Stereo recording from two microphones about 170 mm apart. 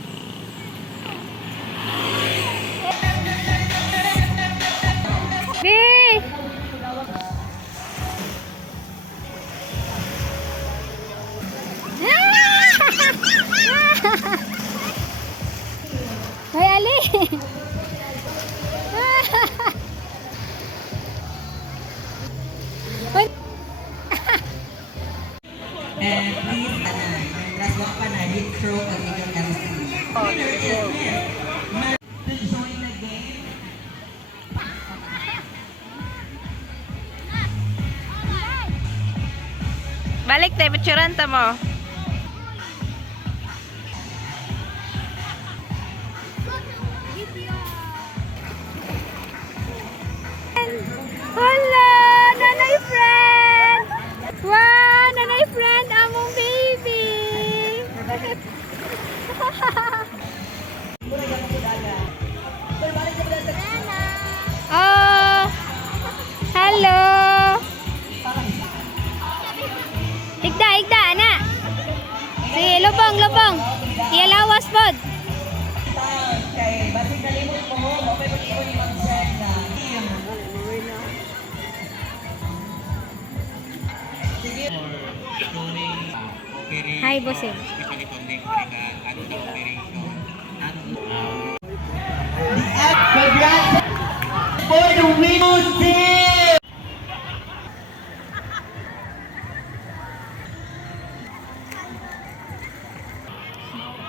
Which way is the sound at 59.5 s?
20° right (ahead or behind).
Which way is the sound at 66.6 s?
5° right (ahead or behind).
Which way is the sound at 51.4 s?
10° right (ahead or behind).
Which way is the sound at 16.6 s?
25° right (ahead or behind).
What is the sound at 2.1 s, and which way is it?
Vehicle, 60° right (ahead or behind).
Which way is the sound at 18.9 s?
25° right (ahead or behind).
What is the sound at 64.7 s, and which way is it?
Music, centre (ahead or behind).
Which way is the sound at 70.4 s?
Centre (ahead or behind).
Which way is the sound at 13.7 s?
20° right (ahead or behind).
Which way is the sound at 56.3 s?
25° right (ahead or behind).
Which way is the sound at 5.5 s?
15° right (ahead or behind).